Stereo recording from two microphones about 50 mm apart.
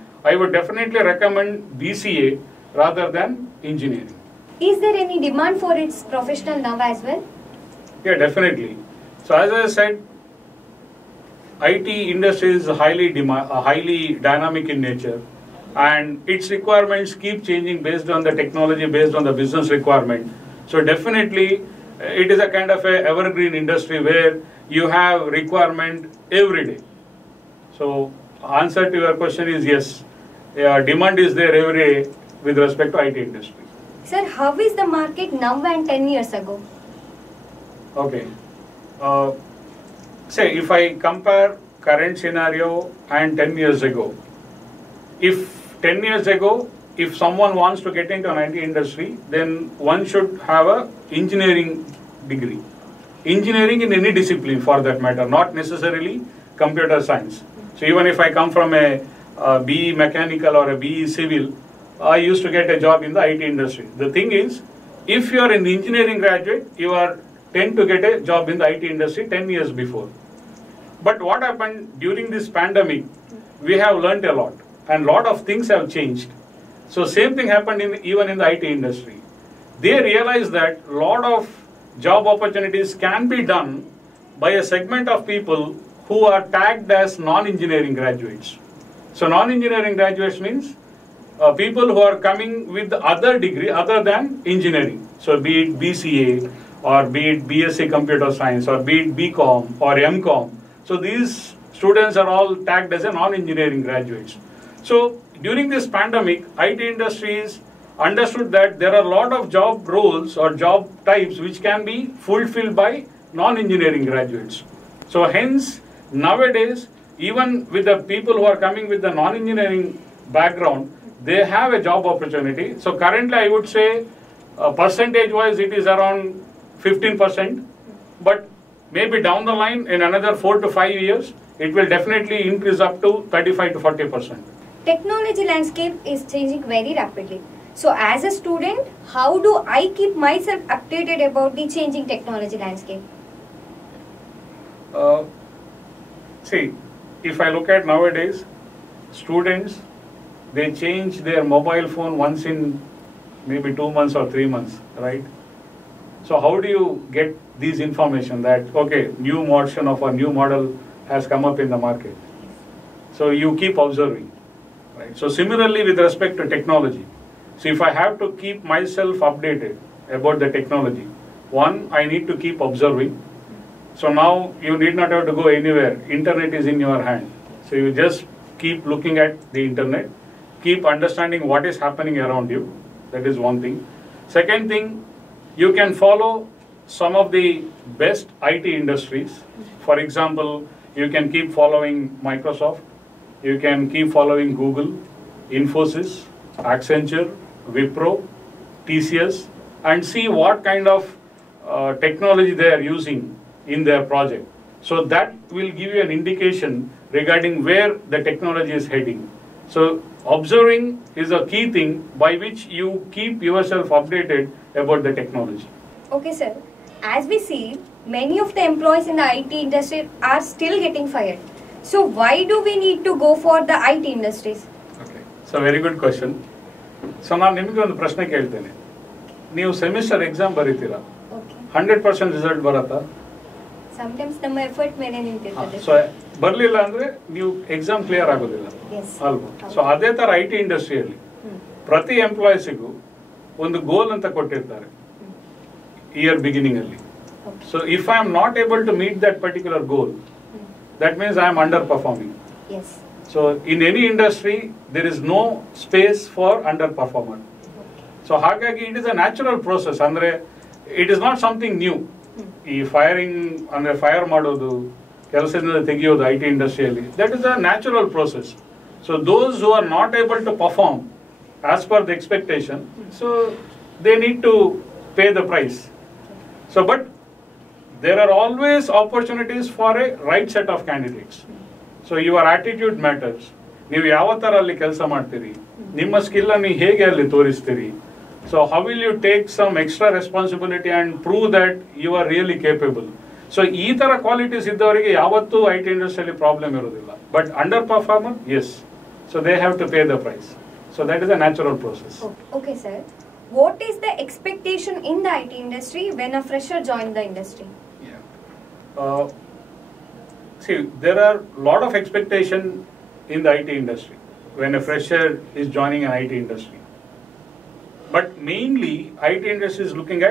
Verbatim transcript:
I would definitely recommend B C A rather than engineering. Is there any demand for its professional now as well? Yeah, definitely. So as I said, I T industry is highly, uh, highly dynamic in nature, and its requirements keep changing based on the technology, based on the business requirement. So definitely it is a kind of a evergreen industry where you have requirement every day. So answer to your question is yes, uh, demand is there every day with respect to I T industry. Sir, how is the market now and ten years ago? Okay. Uh, say if I compare current scenario and ten years ago, if ten years ago, if someone wants to get into an I T industry, then one should have a engineering degree. Engineering in any discipline for that matter, not necessarily computer science. So even if I come from a, a B E mechanical or a B E civil, I used to get a job in the I T industry. The thing is, if you are an engineering graduate, you are tend to get a job in the I T industry ten years before. But what happened during this pandemic, we have learned a lot and lot of things have changed. So same thing happened in, even in the I T industry. They realized that a lot of job opportunities can be done by a segment of people who are tagged as non-engineering graduates. So non-engineering graduates means uh, people who are coming with other degree other than engineering. So be it B C A or be it B S c Computer Science or be it B Com or M Com. So these students are all tagged as a non-engineering graduates. So during this pandemic, I T industries understood that there are a lot of job roles or job types which can be fulfilled by non-engineering graduates. So hence, nowadays, even with the people who are coming with the non-engineering background, they have a job opportunity. So currently, I would say, uh, percentage-wise, it is around fifteen percent. But maybe down the line, in another four to five years, it will definitely increase up to thirty-five to forty percent. Technology landscape is changing very rapidly. So as a student, how do I keep myself updated about the changing technology landscape? Uh, see, if I look at nowadays, students, they change their mobile phone once in maybe two months or three months, right? So how do you get these information that, okay, new version of a new model has come up in the market? So you keep observing. Right? So similarly with respect to technology. So if I have to keep myself updated about the technology, one, I need to keep observing. So now you need not have to go anywhere. Internet is in your hand. So you just keep looking at the internet, keep understanding what is happening around you. That is one thing. Second thing, you can follow some of the best I T industries. For example, you can keep following Microsoft, you can keep following Google, Infosys, Accenture, Wipro, T C S, and see what kind of uh, technology they are using in their project. So that will give you an indication regarding where the technology is heading. So observing is a key thing by which you keep yourself updated about the technology. Okay, sir. As we see, many of the employees in the I T industry are still getting fired. So why do we need to go for the I T industries? Okay, so very good question. So now I will ask you a question. You semester exam baritira. Okay. one hundred percent result barata. Sometimes ನಮ್ಮ effort ಮೇಲೆ ನಿಂತಿರ್ತದೆ. So ಬರಲಿಲ್ಲ ಅಂದ್ರೆ ನೀವು exam clear ಆಗೋದಿಲ್ಲ ಅಲ್ವಾ? So ಅದೇ ತರ I T ಇಂಡಸ್ಟ್ರಿಯಲ್ಲಿ ಪ್ರತಿ ಎಂಪ್ಲಾಯೀಸಿಗೂ ಒಂದು ಗೋಲ್ ಅಂತ ಕೊಟ್ಟಿರ್ತಾರೆ ಇಯರ್ ಬಿಗಿನಿಂಗ್ ಅಲ್ಲಿ. So if I am not able to meet that particular goal, that means I am underperforming. Yes. So in any industry there is no space for underperformer. Okay. So ಹಾಗಾಗಿ it is a natural process. ಅಂದ್ರೆ it is not something new. ಈ firing ಅಂದ್ರೆ fire ಮಾಡೋದು, ಕೆಲಸದಿಂದ ತೆಗೆಯೋದು I T ಇಂಡಸ್ಟ್ರಿಯಲ್ಲಿ, that is a natural process. So those who are not able to perform as per the expectation, so they need to pay the price. So but there are always opportunities for a right set of candidates. So your attitude matters. ನೀವು ಯಾವ ತರ ಅಲ್ಲಿ ಕೆಲಸ ಮಾಡ್ತೀರಿ, ನಿಮ್ಮ skill ಅನ್ನು ಹೇಗೆ ಅಲ್ಲಿ ತೋರಿಸ್ತೀರಿ. So how will you take some extra responsibility and prove that you are really capable? So ಈ ತರ ಕ್ವಾಲಿಟೀಸ್ ಇದ್ದವರಿಗೆ ಯಾವತ್ತೂ ಐ ಟಿ ಇಂಡಸ್ಟ್ರಿಯಲ್ಲಿ ಪ್ರಾಬ್ಲಮ್ ಇರೋದಿಲ್ಲ. But under performer, yes, so they have to pay the price. So that is a natural process. Okay sir, what is the expectation in the I T industry when a fresher joins the industry? Uh, see, there are a lot of expectation in the I T industry when a fresher is joining an I T industry. But mainly, I T industry is looking at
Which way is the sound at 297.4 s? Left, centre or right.
Centre.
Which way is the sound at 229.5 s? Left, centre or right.
Centre.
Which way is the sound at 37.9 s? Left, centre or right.
Centre.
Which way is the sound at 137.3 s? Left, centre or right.
Centre.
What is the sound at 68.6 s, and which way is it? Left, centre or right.
Speech, centre.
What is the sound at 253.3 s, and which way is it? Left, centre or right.
A man's voice, centre.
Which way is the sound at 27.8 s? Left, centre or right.
Centre.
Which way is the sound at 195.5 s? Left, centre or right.
Centre.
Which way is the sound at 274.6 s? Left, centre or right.
Centre.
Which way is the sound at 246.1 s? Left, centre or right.
Centre.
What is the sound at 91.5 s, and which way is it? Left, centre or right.
A man's voice, centre.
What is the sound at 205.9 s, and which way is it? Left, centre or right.
Speech, centre.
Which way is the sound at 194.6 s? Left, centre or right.
Right.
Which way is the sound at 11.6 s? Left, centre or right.
Centre.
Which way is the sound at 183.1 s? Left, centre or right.
Centre.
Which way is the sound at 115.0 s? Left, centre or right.
Centre.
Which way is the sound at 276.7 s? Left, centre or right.
Centre.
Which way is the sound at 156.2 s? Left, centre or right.
Centre.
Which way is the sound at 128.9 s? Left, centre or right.
Centre.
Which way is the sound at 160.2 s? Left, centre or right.
Centre.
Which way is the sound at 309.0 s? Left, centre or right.
Centre.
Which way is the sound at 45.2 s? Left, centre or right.
Centre.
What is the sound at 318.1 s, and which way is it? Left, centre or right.
A man's voice, centre.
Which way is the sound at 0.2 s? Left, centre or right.
Centre.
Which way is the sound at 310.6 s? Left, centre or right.
Centre.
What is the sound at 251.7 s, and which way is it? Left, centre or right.
A man's voice, centre.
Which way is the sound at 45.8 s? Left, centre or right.
Centre.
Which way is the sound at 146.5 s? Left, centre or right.
Centre.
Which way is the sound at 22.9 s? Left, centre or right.
Centre.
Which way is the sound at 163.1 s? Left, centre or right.
Centre.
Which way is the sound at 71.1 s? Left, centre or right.
Centre.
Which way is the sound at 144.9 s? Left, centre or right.
Centre.